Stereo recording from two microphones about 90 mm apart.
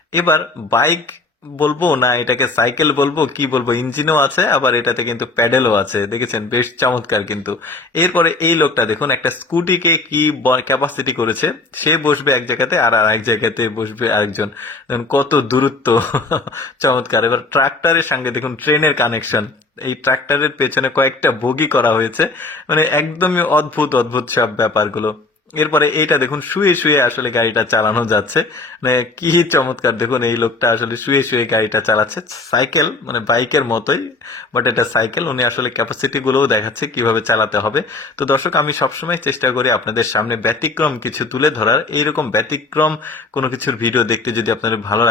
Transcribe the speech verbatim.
এবার বাইক বলবো না এটাকে সাইকেল বলবো কি বলবো, ইঞ্জিনও আছে আবার এটাতে কিন্তু প্যাডেলও আছে, দেখেছেন বেশ চমৎকার কিন্তু। এরপরে এই লোকটা দেখুন একটা স্কুটিকে কি ক্যাপাসিটি করেছে, সে বসবে এক জায়গাতে আর আরেক জায়গাতে বসবে আরেকজন, দেখুন কত দূরত্ব চমৎকার। এবার ট্রাক্টরের সঙ্গে দেখুন ট্রেনের কানেকশন, এই ট্রাক্টরের পেছনে কয়েকটা বগি করা হয়েছে, মানে একদমই অদ্ভুত অদ্ভুত সব ব্যাপারগুলো। এরপরে এইটা দেখুন শুয়ে শুয়ে আসলে গাড়িটা চালানো যাচ্ছে, মানে কি চমৎকার। দেখুন এই লোকটা আসলে শুয়ে শুয়ে গাড়িটা চালাচ্ছে, সাইকেল মানে বাইকের মতোই বাট এটা সাইকেল। উনি আসলে ক্যাপাসিটি গুলোও দেখাচ্ছে কিভাবে চালাতে হবে। তো দর্শক আমি সবসময় চেষ্টা করি আপনাদের সামনে ব্যতিক্রম কিছু তুলে ধরার, এইরকম ব্যতিক্রম কোনো কিছুর ভিডিও দেখতে যদি আপনাদের ভালো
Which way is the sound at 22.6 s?
20° left (ahead or behind).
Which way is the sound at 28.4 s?
40° left (ahead or behind).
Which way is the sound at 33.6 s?
30° left (ahead or behind).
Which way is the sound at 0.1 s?
30° left (ahead or behind).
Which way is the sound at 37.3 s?
35° left (ahead or behind).